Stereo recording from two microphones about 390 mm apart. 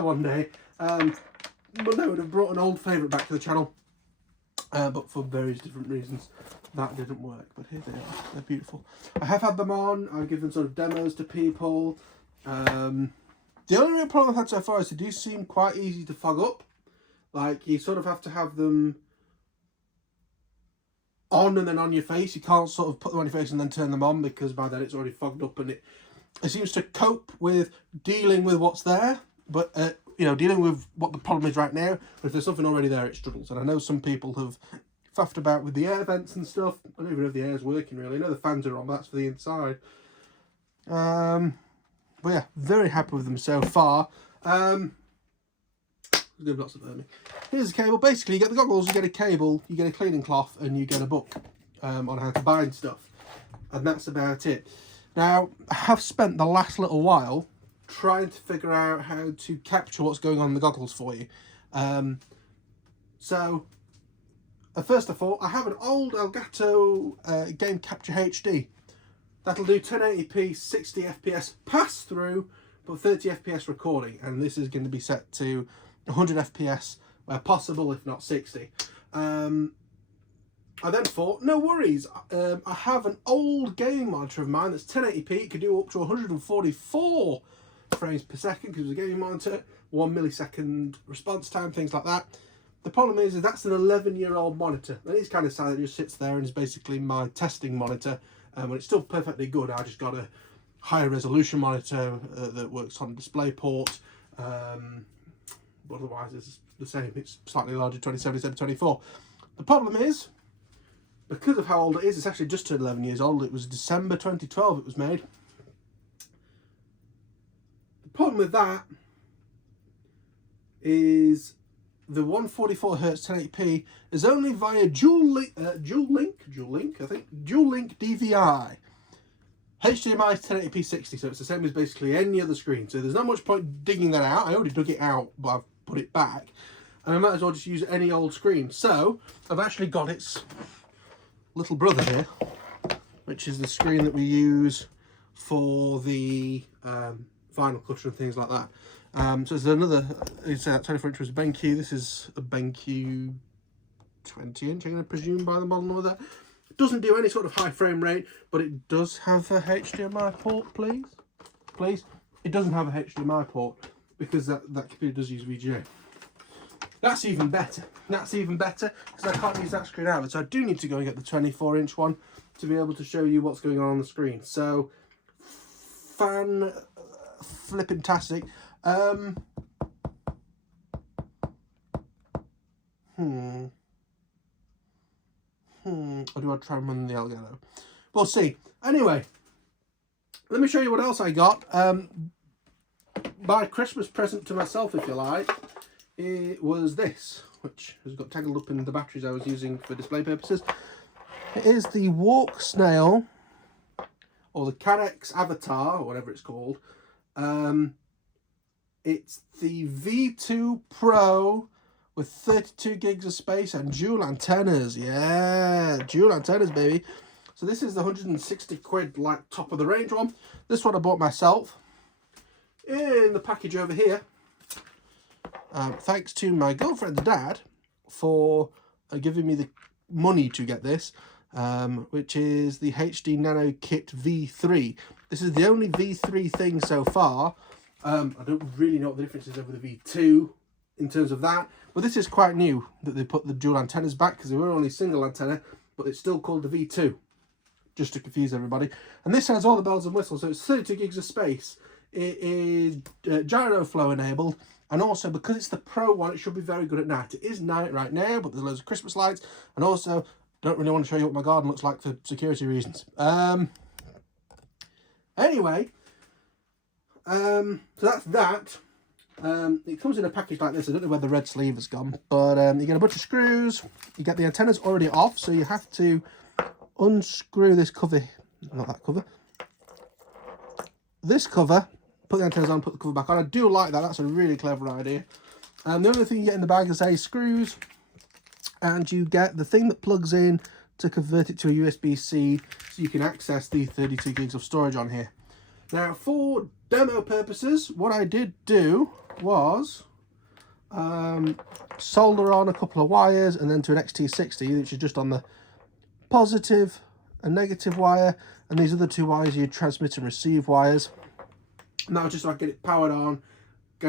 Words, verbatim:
one day. Um, Monday would have brought an old favourite back to the channel, uh, but for various different reasons that didn't work. But here they are, they're beautiful. I have had them on, I've given sort of demos to people. Um, the only real problem I've had so far is they do seem quite easy to fog up. Like, you sort of have to have them on and then on your face. You can't sort of put them on your face and then turn them on, because by then it's already fogged up, and it, it seems to cope with dealing with what's there, but uh, you know, dealing with what the problem is right now. But if there's something already there, it struggles. And I know some people have faffed about with the air vents and stuff. I don't even know if the air's working really. I know the fans are on, but that's for the inside. Um, but yeah, very happy with them so far. Um, There's lots of learning. Here's a cable. Basically, you get the goggles, you get a cable, you get a cleaning cloth, and you get a book um, on how to bind stuff. And that's about it. Now, I have spent the last little while trying to figure out how to capture what's going on in the goggles for you. Um, so, uh, first of all, I have an old Elgato uh, Game Capture H D. That'll do ten eighty p, sixty F P S pass through, but thirty F P S recording. And this is going to be set to one hundred F P S where possible, if not sixty. Um, I then thought, no worries, um, I have an old gaming monitor of mine that's ten eighty p. It could do up to one hundred forty-four frames per second because it's a gaming monitor, one millisecond response time, things like that. The problem is, is that's an eleven year old monitor, and it's kind of sad that it just sits there and is basically my testing monitor. Um, and it's still perfectly good. I just got a higher resolution monitor uh, that works on DisplayPort. Um, but otherwise it's the same. It's slightly larger, twenty-seven instead of twenty-four. The problem is, because of how old it is, it's actually just turned eleven years old. It was December twenty twelve it was made. The problem with that is the one forty-four hertz ten eighty p is only via dual link, uh, dual link, dual link, I think, dual link D V I. H D M I is ten eighty p sixty, so it's the same as basically any other screen. So there's not much point digging that out. I already dug it out, but I've put it back. And I might as well just use any old screen. So I've actually got its little brother here, which is the screen that we use for the um, Final Cutter and things like that. Um, so there's another, it's uh, twenty-four inch was a BenQ. This is a BenQ twenty inch, I'm going to presume, by the model with that. It doesn't do any sort of high frame rate, but it does have a H D M I port, please. Please. It doesn't have a H D M I port because that, that computer does use V G A. That's even better. That's even better because I can't use that screen either. So I do need to go and get the twenty-four inch one to be able to show you what's going on on the screen. So fan flipping tastic. Um, hmm. Hmm. Or do I try and run the Elgato? We'll see. Anyway, let me show you what else I got. Um, my Christmas present to myself, if you like, it was this, which has got tangled up in the batteries I was using for display purposes. It is the Walk Snail, or the Canex Avatar, or whatever it's called. Um, it's the V two Pro with thirty-two gigs of space and dual antennas. Yeah, dual antennas, baby. So this is the one hundred and sixty quid, like, top of the range one. This one I bought myself. In the package over here, um, thanks to my girlfriend's dad for uh, giving me the money to get this, um, which is the H D Nano Kit V three. This is the only V three thing so far. Um, I don't really know what the difference is over the V two in terms of that, but this is quite new that they put the dual antennas back, because they were only single antenna, but it's still called the V two, just to confuse everybody. And this has all the bells and whistles, so it's thirty-two gigs of space. It is uh, GyroFlow enabled, and also because it's the Pro one, it should be very good at night. It is night right now, but there's loads of Christmas lights, and also don't really want to show you what my garden looks like for security reasons. Um, anyway, um, so that's that. Um, it comes in a package like this. I don't know where the red sleeve has gone, but um, you get a bunch of screws. You get the antennas already off, so you have to unscrew this cover, not that cover, this cover, put the antennas on, put the cover back on. I do like that. That's a really clever idea. And the only thing you get in the bag is a screws, and you get the thing that plugs in to convert it to a U S B C, so you can access the thirty-two gigs of storage on here. Now, for demo purposes, what I did do was um, solder on a couple of wires, and then to an X T sixty, which is just on the positive and negative wire, and these other two wires are your transmit and receive wires. And that was just so I could get it powered on, get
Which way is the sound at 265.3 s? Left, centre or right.
Centre.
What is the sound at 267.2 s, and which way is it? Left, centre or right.
Speech, centre.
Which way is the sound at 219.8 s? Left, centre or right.
Centre.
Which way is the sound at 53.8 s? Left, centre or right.
Centre.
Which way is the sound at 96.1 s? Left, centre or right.
Centre.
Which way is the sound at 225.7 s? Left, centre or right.
Centre.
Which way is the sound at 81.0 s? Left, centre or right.
Centre.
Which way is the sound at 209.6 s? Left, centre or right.
Centre.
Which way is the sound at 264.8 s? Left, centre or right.
Centre.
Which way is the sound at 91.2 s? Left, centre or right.
Centre.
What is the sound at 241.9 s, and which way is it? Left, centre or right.
Speech, centre.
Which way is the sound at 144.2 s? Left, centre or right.
Centre.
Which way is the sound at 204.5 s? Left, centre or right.
Centre.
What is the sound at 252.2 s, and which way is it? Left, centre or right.
Speech, centre.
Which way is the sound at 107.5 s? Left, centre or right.
Centre.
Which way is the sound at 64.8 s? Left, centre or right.
Centre.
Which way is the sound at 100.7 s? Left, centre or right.
Centre.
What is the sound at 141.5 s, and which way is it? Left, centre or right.
Speech, centre.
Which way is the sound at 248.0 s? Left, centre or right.
Centre.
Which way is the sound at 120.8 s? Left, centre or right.
Centre.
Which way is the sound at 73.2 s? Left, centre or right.
Centre.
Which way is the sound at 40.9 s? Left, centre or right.
Centre.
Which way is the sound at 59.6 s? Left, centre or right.
Centre.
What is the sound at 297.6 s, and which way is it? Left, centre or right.
Speech, centre.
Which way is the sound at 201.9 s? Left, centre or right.
Centre.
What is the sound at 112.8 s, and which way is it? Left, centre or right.
Speech, centre.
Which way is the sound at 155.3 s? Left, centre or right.
Right.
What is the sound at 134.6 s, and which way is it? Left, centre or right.
Speech, centre.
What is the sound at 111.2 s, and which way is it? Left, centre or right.
A man's voice, centre.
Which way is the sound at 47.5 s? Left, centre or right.
Centre.